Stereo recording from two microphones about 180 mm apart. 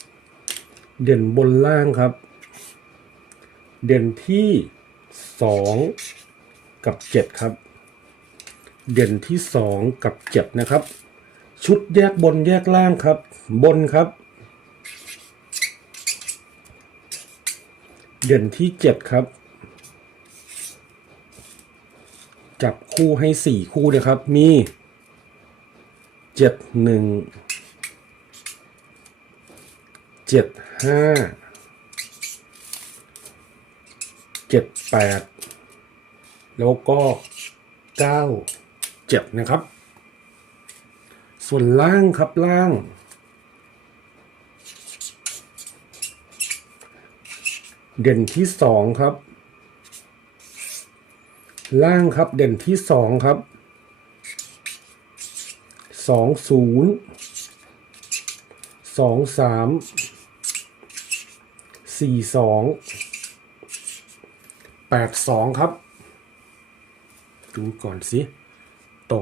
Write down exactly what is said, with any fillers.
เด่นบนล่างครับเด่นที่สองกับเจ็ดครับเด่นที่สองกับเจ็ดนะครับชุดแยกบนแยกล่างครับบนครับเด่นที่เจ็ดครับจับคู่ให้สี่คู่นะครับมีเจ็ดหนึ่งเจ็ดห้าเจ็ดแปดแล้วก็เก้าเจ็ดนะครับส่วนล่างครับล่างเด่นที่สองครับล่างครับเด่นที่สองครับสองศูนย์สองสามสี่สองแปดสองครับดูก่อนสิ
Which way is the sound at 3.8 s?
55° right (ahead or behind).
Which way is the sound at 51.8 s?
65° right (ahead or behind).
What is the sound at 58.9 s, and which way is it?
Speech, 60° right (ahead or behind).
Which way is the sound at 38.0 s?
50° right (ahead or behind).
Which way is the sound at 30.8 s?
60° right (ahead or behind).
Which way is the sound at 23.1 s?
65° right (ahead or behind).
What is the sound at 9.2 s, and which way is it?
Speech, 60° right (ahead or behind).